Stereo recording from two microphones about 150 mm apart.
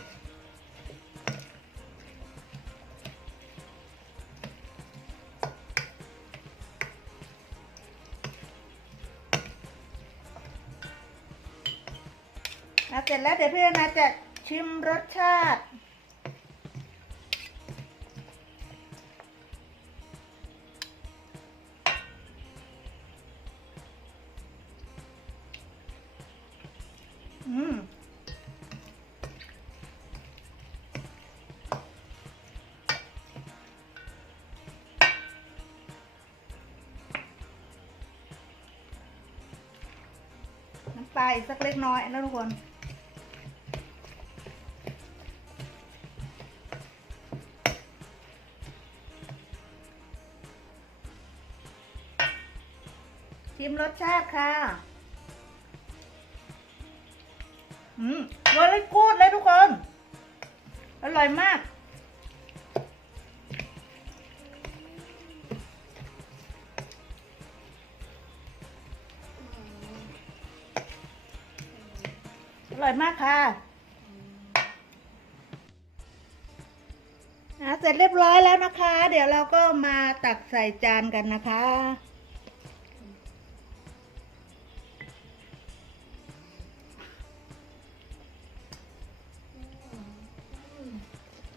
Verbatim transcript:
เสร็จแล้วเดี๋ยวพี่นะจะชิมรสชาติอืมน้ำปลาอีกสักเล็กน้อยนะทุกคนชิมรสชาติค่ะอืมเวอร์กูดเลยทุกคนอร่อยมากอร่อยมากค่ะเสร็จเรียบร้อยแล้วนะคะเดี๋ยวเราก็มาตักใส่จานกันนะคะ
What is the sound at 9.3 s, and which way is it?
Chop, 5° left (ahead or behind).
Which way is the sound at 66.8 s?
10° left (ahead or behind).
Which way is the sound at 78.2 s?
40° right (ahead or behind).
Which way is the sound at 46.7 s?
5° left (ahead or behind).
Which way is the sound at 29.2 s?
Centre (ahead or behind).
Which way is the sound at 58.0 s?
10° left (ahead or behind).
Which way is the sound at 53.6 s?
15° left (ahead or behind).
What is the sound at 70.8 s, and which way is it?
Music, 10° left (ahead or behind).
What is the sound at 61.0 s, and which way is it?
A woman's voice, 10° left (ahead or behind).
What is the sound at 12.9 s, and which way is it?
Speech, 15° left (ahead or behind).